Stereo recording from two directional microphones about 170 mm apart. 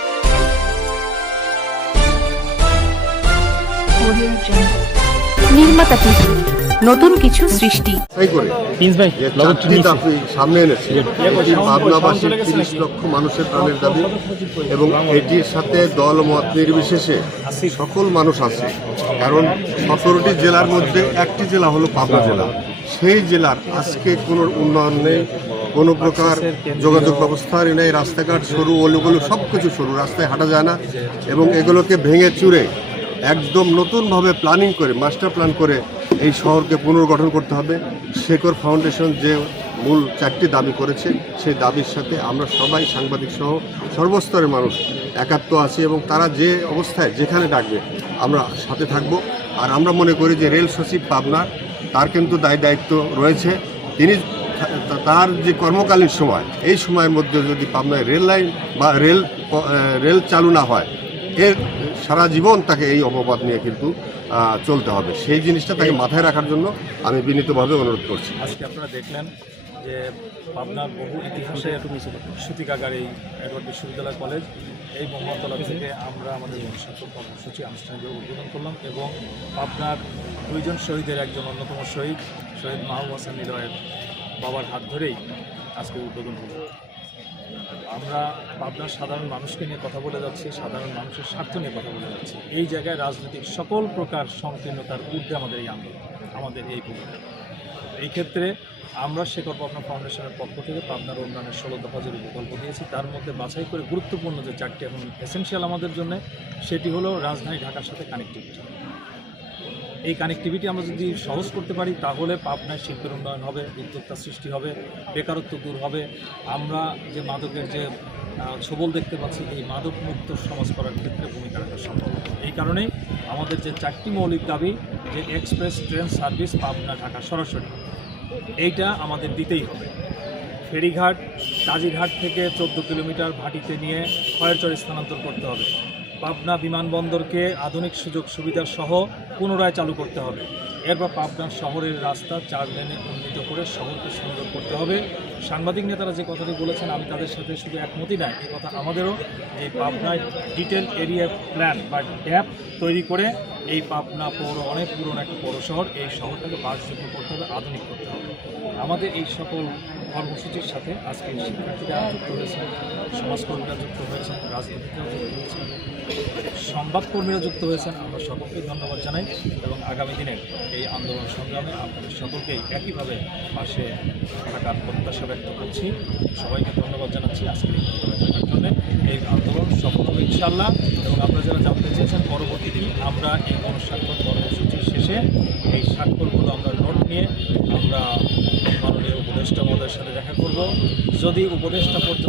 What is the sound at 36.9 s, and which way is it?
Speech, 25° right (ahead or behind).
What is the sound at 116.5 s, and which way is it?
Speech, 25° right (ahead or behind).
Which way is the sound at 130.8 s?
20° right (ahead or behind).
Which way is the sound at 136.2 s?
25° right (ahead or behind).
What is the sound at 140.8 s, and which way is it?
A man's voice, 25° right (ahead or behind).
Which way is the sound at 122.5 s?
25° right (ahead or behind).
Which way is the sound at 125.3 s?
25° right (ahead or behind).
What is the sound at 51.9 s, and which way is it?
Speech, 25° right (ahead or behind).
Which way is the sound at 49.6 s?
25° right (ahead or behind).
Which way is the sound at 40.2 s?
25° right (ahead or behind).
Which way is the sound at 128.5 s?
25° right (ahead or behind).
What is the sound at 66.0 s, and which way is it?
A man's voice, 25° right (ahead or behind).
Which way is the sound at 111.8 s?
25° right (ahead or behind).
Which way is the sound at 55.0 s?
25° right (ahead or behind).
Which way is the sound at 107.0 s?
20° right (ahead or behind).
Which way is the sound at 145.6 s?
25° right (ahead or behind).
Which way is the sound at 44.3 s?
20° right (ahead or behind).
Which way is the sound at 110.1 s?
20° right (ahead or behind).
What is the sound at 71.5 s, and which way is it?
A man's voice, 35° right (ahead or behind).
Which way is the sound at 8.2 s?
25° right (ahead or behind).